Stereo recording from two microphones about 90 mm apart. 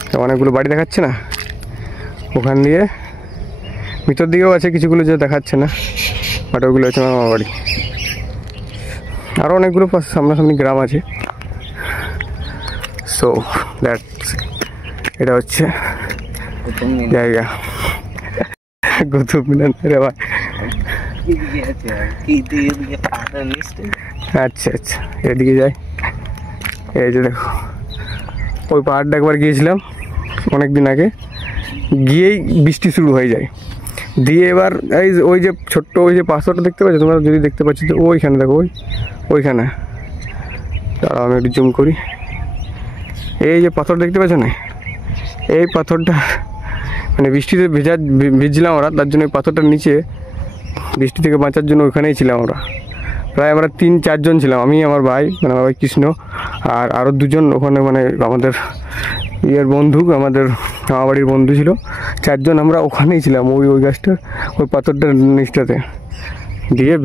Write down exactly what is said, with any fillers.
অনেকগুলো বাড়ি দেখাচ্ছে না, ওখান দিয়ে ভিতর দিকেও আছে কিছুগুলো যে দেখাচ্ছে না, বাট ওগুলো হচ্ছে মামা বাড়ি। আরও অনেকগুলো সামনাসামনি গ্রাম আছে। সো দ্যাটস এটা হচ্ছে জায়গা কুতুব মিনার রে ভাই। আচ্ছা আচ্ছা এদিকে যাই। এই যে দেখো ওই পাহাড়টা একবার গিয়েছিলাম অনেকদিন আগে, গিয়েই বৃষ্টি শুরু হয়ে যায়। দিয়ে এবার এই ওই যে ছোট্ট ওই যে পাথরটা দেখতে পাচ্ছ তোমরা, যদি দেখতে পাচ্ছ তো ওইখানে দেখো, ওই ওইখানে দাঁড়াও আমি একটু জুম করি। এই যে পাথর দেখতে পাচ্ছ না, এই পাথরটা মানে বৃষ্টিতে ভেজা ভিজছিলাম আমরা, তার জন্য ওই পাথরটার নিচে বৃষ্টি থেকে বাঁচার জন্য ওইখানেই ছিলাম আমরা। প্রায় আমরা তিন চারজন ছিলাম, আমি আমার ভাই মানে আমার ভাই কৃষ্ণ আর আরও দুজন ওখানে মানে আমাদের ইয়ের বন্ধু, আমাদের মামা বাড়ির বন্ধু ছিল, চারজন আমরা ওখানেই ছিলাম ওই ওই গাছটা ওই পাথরটার নিচটাতে। দিয়ে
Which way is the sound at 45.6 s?
5° left (ahead or behind).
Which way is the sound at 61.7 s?
30° left (ahead or behind).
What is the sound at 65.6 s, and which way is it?
Speech, 5° left (ahead or behind).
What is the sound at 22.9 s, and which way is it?
Speech, 5° left (ahead or behind).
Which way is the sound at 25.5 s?
20° left (ahead or behind).